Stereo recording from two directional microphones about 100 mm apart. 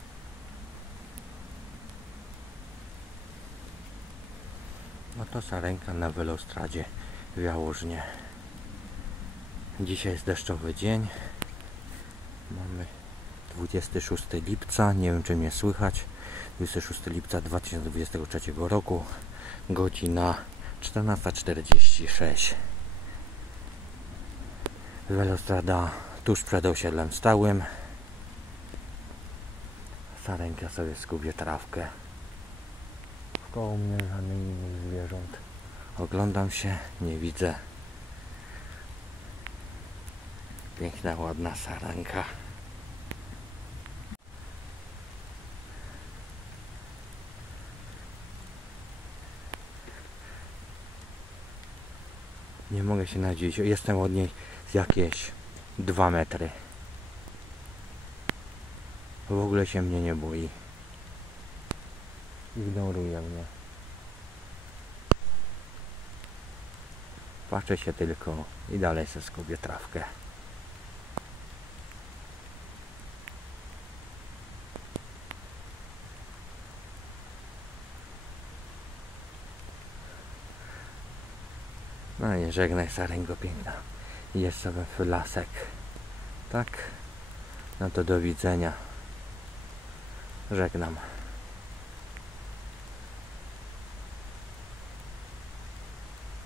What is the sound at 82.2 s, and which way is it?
Speech, 10° right (ahead or behind).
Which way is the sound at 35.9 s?
15° right (ahead or behind).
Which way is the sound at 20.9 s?
25° right (ahead or behind).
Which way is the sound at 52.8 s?
15° right (ahead or behind).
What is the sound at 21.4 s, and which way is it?
Speech, 15° right (ahead or behind).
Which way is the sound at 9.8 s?
10° right (ahead or behind).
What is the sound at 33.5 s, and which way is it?
Speech, 25° left (ahead or behind).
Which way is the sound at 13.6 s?
30° right (ahead or behind).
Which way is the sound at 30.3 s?
15° right (ahead or behind).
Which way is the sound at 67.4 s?
15° right (ahead or behind).